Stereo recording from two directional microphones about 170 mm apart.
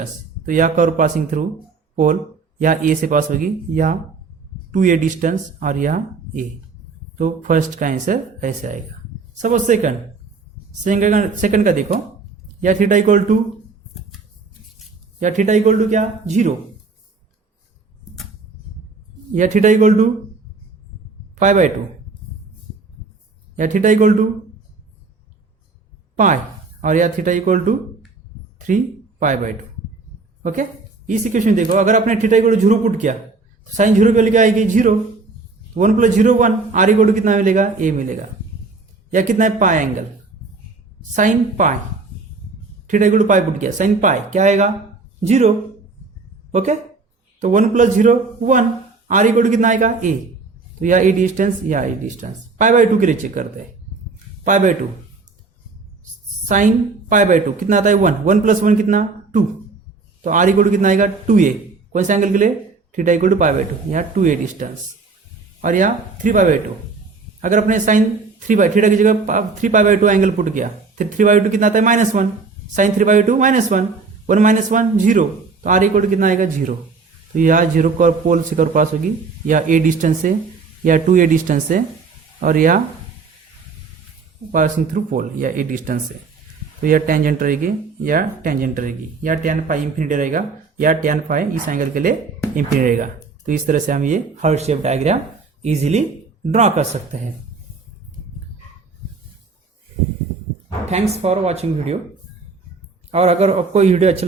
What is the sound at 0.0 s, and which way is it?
Speech, 50° right (ahead or behind).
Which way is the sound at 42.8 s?
50° right (ahead or behind).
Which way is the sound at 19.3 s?
45° right (ahead or behind).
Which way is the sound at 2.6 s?
50° right (ahead or behind).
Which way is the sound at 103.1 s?
40° right (ahead or behind).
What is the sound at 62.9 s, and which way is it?
Speech, 50° right (ahead or behind).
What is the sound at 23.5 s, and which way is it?
A woman's voice, 50° right (ahead or behind).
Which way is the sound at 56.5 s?
50° right (ahead or behind).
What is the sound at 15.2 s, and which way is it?
Speech, 45° right (ahead or behind).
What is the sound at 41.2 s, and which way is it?
A woman's voice, 50° right (ahead or behind).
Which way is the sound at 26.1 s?
50° right (ahead or behind).